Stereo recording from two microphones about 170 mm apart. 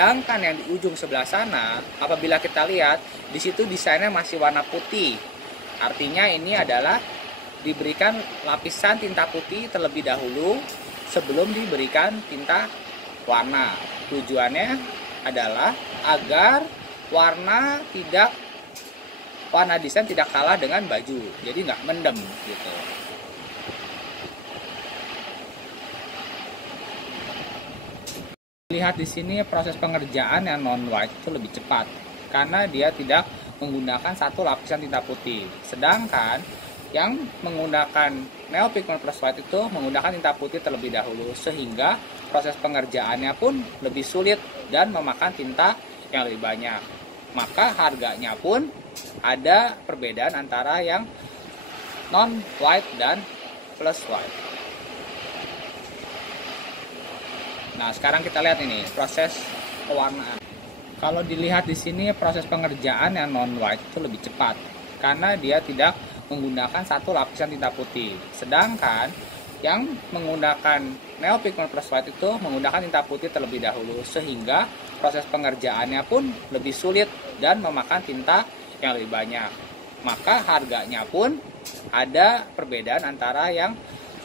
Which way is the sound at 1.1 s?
90° left.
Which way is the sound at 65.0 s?
80° left.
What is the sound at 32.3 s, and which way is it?
Speech, 85° left.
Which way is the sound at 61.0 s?
85° left.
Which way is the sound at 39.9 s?
90° left.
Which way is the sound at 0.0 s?
75° left (ahead or behind).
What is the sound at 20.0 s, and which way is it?
Speech, 85° left.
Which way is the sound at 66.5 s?
75° left (ahead or behind).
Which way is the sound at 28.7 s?
90° left.